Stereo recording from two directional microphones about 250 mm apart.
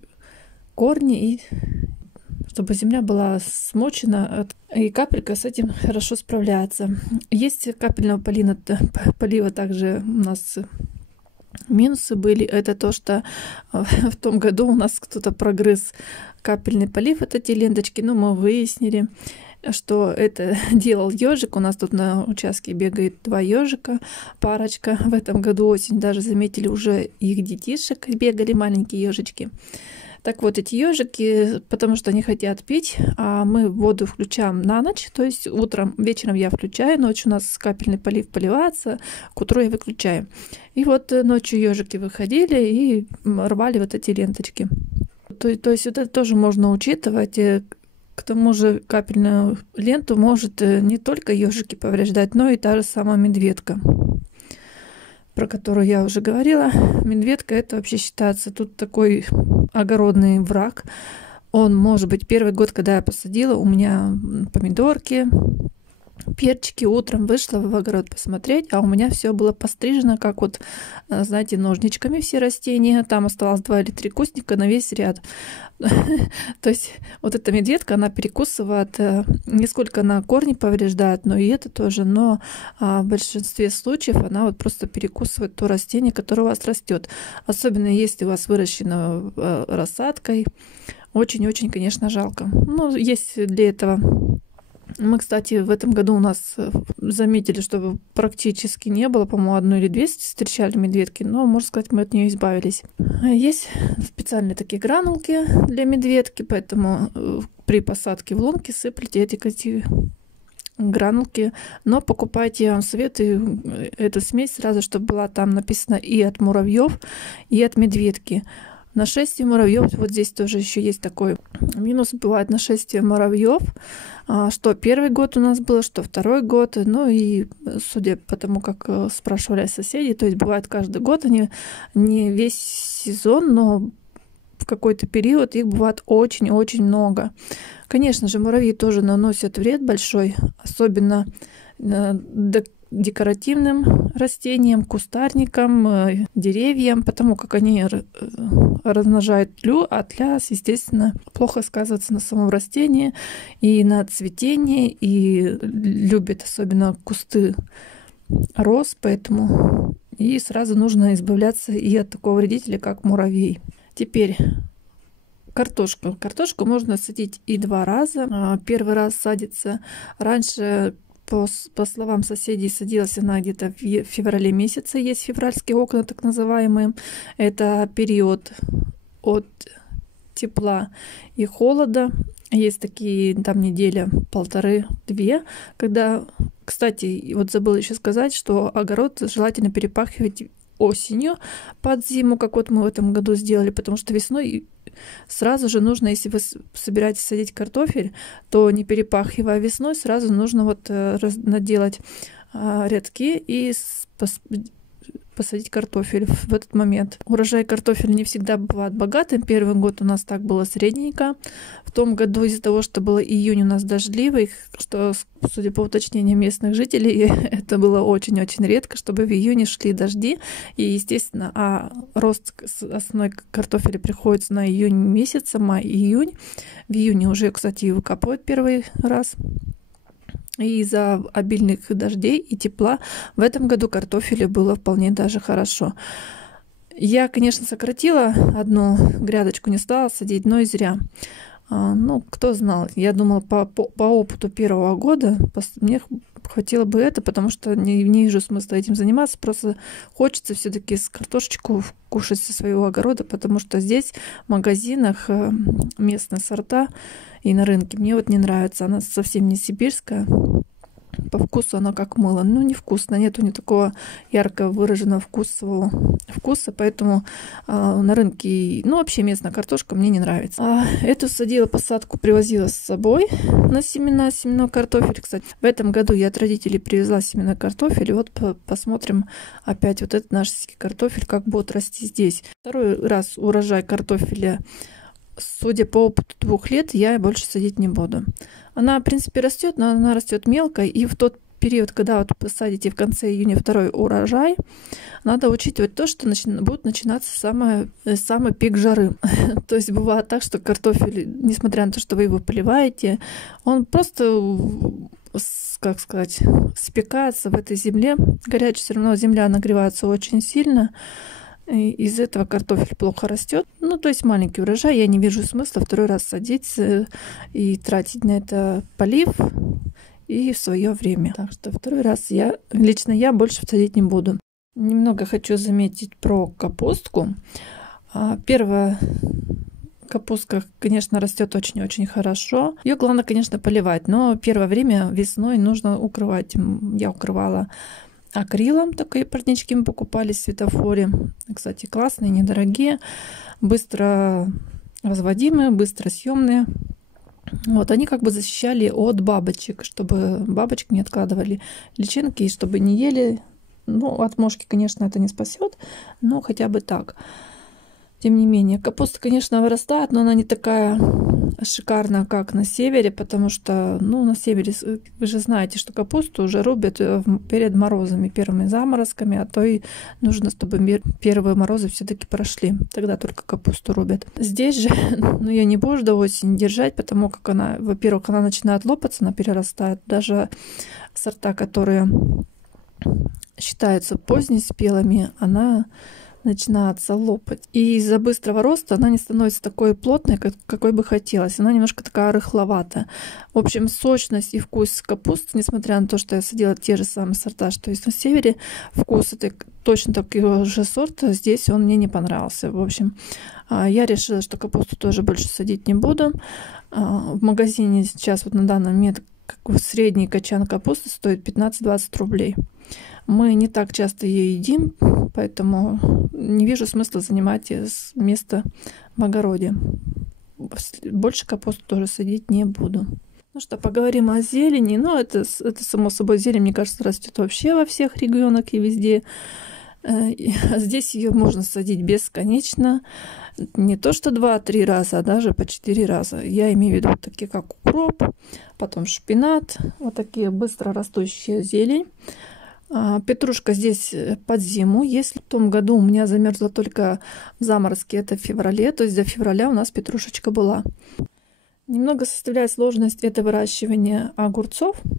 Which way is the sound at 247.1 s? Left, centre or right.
Left.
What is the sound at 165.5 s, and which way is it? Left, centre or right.
Speech, left.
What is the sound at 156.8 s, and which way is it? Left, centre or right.
Speech, left.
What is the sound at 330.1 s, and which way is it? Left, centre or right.
Speech, left.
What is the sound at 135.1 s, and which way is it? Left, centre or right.
Speech, left.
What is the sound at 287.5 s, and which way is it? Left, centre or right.
A woman's voice, left.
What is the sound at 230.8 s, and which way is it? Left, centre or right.
Speech, left.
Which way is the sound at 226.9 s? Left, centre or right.
Left.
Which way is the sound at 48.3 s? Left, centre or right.
Left.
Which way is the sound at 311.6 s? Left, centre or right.
Left.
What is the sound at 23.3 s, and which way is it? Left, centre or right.
Speech, left.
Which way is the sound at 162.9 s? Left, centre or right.
Left.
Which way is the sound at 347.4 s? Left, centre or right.
Left.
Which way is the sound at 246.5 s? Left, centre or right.
Left.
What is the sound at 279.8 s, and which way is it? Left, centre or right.
Speech, left.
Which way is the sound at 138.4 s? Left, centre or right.
Left.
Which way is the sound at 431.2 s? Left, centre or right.
Left.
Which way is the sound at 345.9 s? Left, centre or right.
Left.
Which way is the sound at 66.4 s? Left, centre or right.
Left.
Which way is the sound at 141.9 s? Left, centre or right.
Left.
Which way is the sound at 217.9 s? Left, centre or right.
Left.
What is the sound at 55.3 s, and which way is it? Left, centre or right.
Speech, left.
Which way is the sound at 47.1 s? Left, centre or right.
Left.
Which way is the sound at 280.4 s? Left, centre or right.
Left.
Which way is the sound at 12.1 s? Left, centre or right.
Left.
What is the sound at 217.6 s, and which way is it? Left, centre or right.
Speech, left.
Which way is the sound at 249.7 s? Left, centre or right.
Left.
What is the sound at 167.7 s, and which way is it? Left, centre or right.
Speech, left.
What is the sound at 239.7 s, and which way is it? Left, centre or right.
Speech, left.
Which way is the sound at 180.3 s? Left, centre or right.
Left.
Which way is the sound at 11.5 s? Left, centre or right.
Left.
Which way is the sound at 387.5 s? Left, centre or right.
Left.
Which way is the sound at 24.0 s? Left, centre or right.
Left.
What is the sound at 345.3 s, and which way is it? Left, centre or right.
A woman's voice, left.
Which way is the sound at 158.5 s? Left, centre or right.
Left.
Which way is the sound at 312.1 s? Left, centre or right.
Left.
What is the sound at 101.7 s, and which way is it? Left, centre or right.
Speech, left.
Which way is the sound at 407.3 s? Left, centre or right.
Left.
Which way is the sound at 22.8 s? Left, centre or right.
Left.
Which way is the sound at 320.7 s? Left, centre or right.
Left.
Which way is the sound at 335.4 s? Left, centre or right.
Left.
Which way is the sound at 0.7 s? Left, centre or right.
Left.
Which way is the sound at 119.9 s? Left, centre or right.
Left.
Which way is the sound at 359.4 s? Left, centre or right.
Left.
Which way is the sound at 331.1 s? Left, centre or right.
Left.